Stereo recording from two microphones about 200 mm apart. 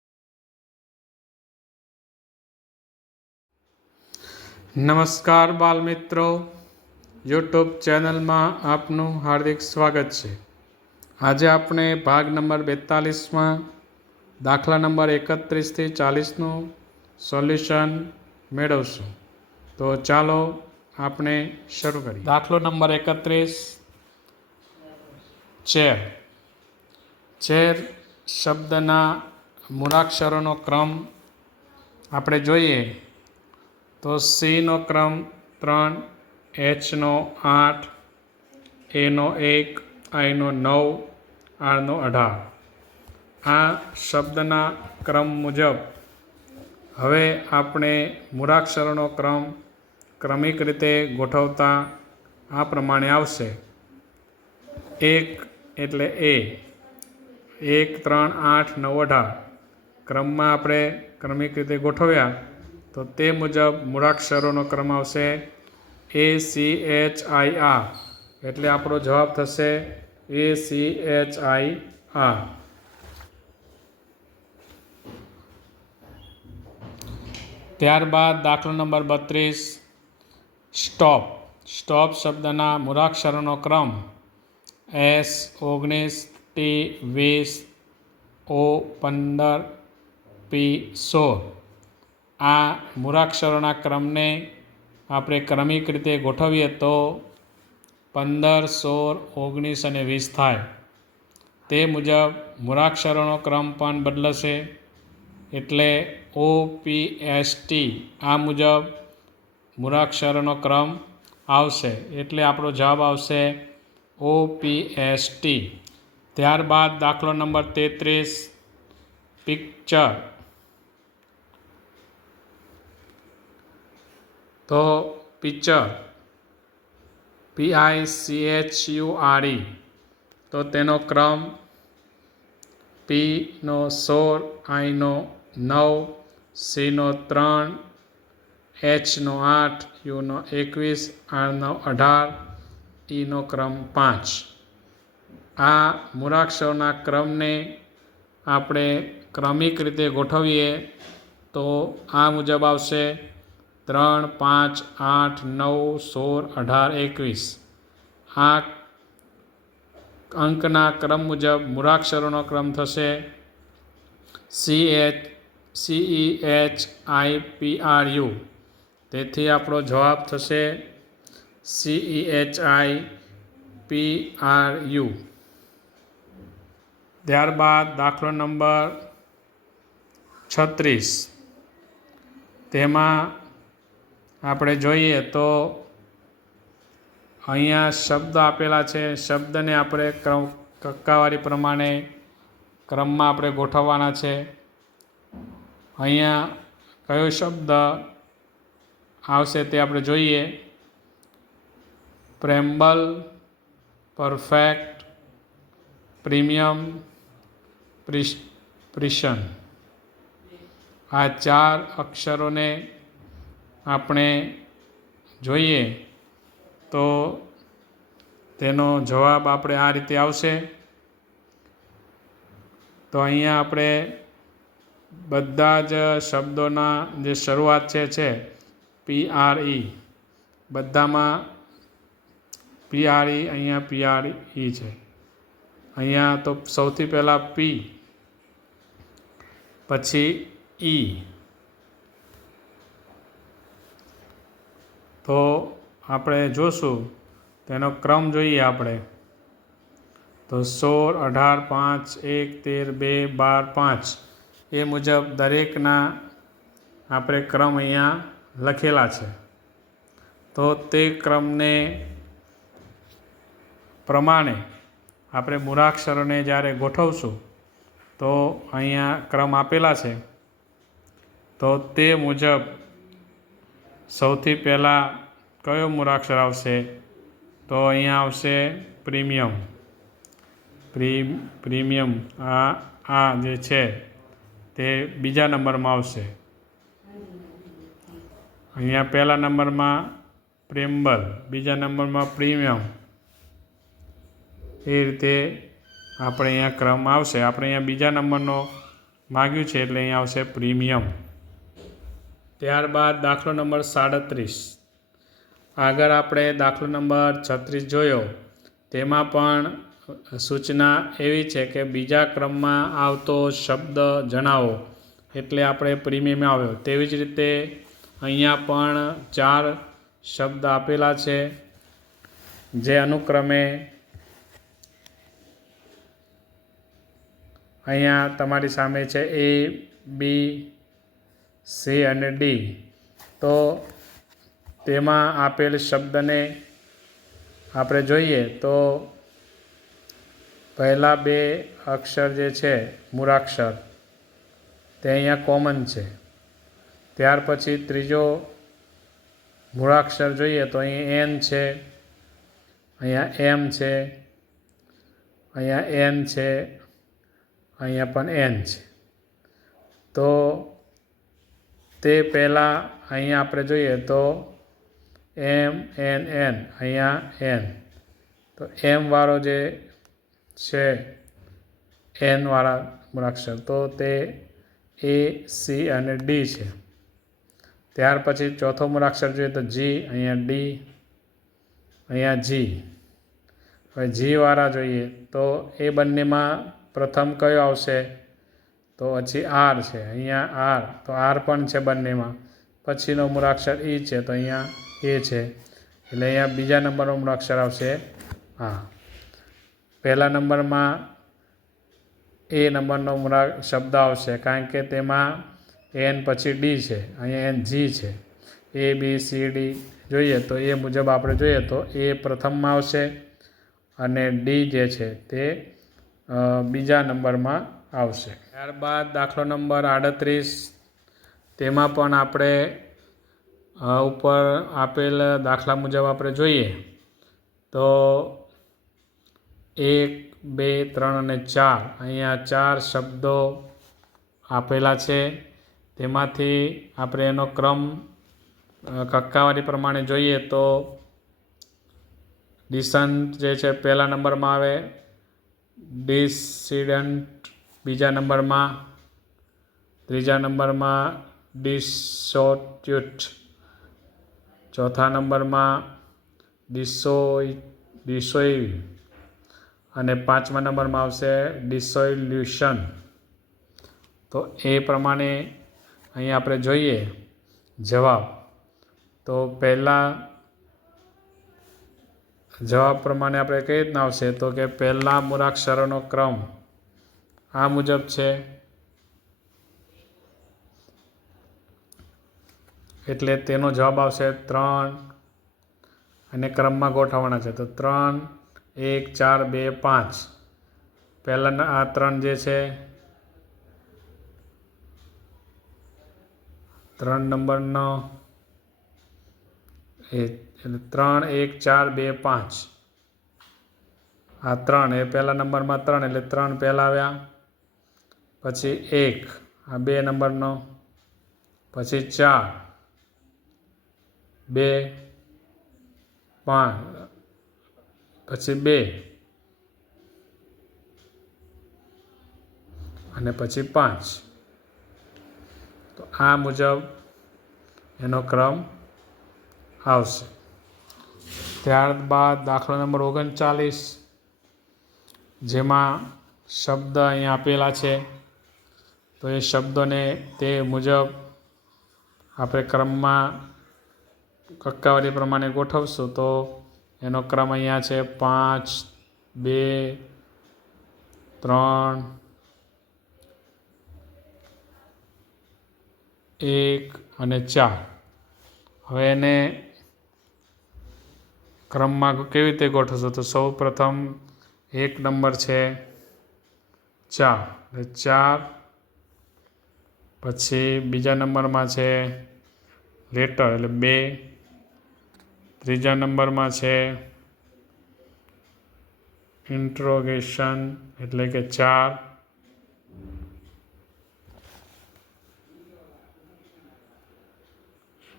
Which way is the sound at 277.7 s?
10° left (ahead or behind).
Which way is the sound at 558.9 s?
25° left (ahead or behind).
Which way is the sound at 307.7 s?
5° right (ahead or behind).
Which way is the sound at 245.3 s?
10° left (ahead or behind).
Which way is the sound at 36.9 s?
10° left (ahead or behind).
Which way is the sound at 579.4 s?
10° left (ahead or behind).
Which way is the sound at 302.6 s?
25° left (ahead or behind).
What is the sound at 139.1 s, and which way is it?
Music, 5° left (ahead or behind).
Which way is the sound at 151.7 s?
25° left (ahead or behind).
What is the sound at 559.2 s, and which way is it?
Speech, centre (ahead or behind).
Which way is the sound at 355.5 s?
10° right (ahead or behind).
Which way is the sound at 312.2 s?
25° left (ahead or behind).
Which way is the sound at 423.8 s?
15° left (ahead or behind).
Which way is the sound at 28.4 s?
15° left (ahead or behind).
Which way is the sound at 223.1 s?
10° left (ahead or behind).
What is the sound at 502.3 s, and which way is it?
Speech, 10° right (ahead or behind).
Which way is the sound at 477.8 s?
20° left (ahead or behind).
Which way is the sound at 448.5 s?
5° right (ahead or behind).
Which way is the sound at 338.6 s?
10° left (ahead or behind).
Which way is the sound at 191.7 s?
25° left (ahead or behind).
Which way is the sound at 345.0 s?
10° right (ahead or behind).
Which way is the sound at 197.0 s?
20° left (ahead or behind).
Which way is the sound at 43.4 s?
15° left (ahead or behind).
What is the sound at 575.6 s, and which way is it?
Speech, 5° left (ahead or behind).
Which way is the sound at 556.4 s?
5° right (ahead or behind).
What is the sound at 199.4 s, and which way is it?
Speech, 20° left (ahead or behind).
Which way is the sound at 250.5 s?
20° left (ahead or behind).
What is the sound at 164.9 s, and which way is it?
Speech, 20° left (ahead or behind).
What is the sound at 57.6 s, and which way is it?
A man's voice, 15° left (ahead or behind).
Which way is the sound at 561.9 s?
5° left (ahead or behind).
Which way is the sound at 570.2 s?
15° left (ahead or behind).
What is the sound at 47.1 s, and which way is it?
A man's voice, 15° left (ahead or behind).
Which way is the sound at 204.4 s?
5° left (ahead or behind).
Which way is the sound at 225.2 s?
15° left (ahead or behind).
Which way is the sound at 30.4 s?
30° left (ahead or behind).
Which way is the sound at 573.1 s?
10° left (ahead or behind).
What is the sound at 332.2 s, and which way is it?
Speech, 15° right (ahead or behind).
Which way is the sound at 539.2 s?
20° left (ahead or behind).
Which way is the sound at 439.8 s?
10° right (ahead or behind).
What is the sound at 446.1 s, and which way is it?
Speech, 15° left (ahead or behind).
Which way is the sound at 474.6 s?
10° left (ahead or behind).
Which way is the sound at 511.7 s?
15° left (ahead or behind).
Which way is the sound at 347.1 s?
10° right (ahead or behind).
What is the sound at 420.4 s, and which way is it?
Speech, 10° left (ahead or behind).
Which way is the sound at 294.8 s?
15° left (ahead or behind).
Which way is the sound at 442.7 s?
15° left (ahead or behind).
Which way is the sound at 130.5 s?
5° left (ahead or behind).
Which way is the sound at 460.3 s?
15° left (ahead or behind).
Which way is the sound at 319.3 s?
25° left (ahead or behind).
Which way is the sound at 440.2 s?
15° left (ahead or behind).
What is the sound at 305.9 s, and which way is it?
Mantra, 25° left (ahead or behind).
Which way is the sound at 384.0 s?
10° right (ahead or behind).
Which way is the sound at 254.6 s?
15° left (ahead or behind).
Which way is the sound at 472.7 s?
10° left (ahead or behind).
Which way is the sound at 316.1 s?
25° left (ahead or behind).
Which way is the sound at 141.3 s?
5° left (ahead or behind).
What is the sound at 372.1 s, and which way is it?
Speech, 10° right (ahead or behind).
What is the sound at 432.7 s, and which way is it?
Speech, 10° left (ahead or behind).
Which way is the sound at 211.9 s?
5° left (ahead or behind).